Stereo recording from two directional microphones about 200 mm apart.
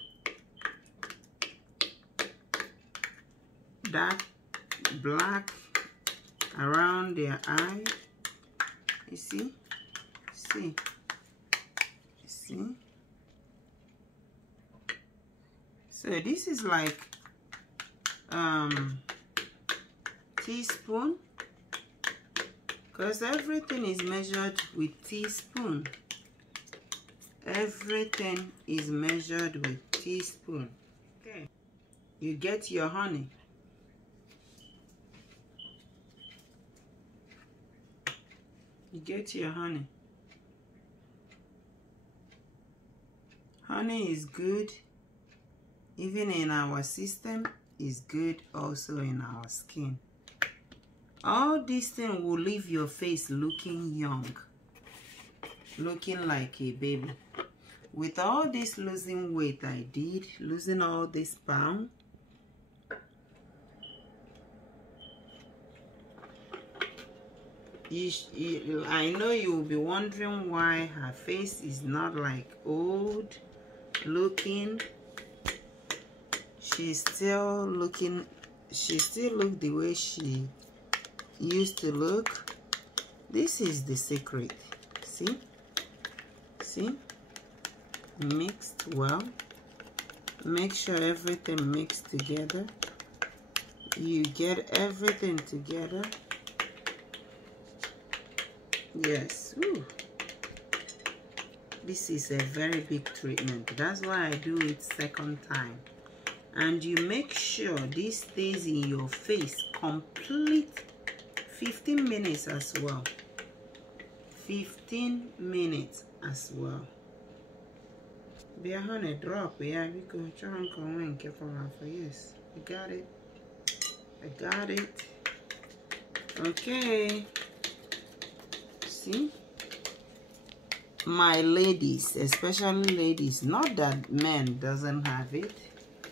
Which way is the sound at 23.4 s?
5° left (ahead or behind).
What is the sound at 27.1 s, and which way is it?
Speech, 5° left (ahead or behind).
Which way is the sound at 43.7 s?
20° left (ahead or behind).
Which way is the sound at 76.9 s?
15° left (ahead or behind).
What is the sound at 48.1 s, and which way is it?
Speech, 10° left (ahead or behind).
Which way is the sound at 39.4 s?
15° left (ahead or behind).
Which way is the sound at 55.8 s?
20° left (ahead or behind).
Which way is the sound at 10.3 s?
10° left (ahead or behind).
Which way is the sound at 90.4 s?
30° left (ahead or behind).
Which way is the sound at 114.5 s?
5° right (ahead or behind).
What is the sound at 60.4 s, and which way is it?
Speech, 30° left (ahead or behind).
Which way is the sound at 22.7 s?
5° left (ahead or behind).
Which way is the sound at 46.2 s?
20° left (ahead or behind).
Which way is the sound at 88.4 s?
25° left (ahead or behind).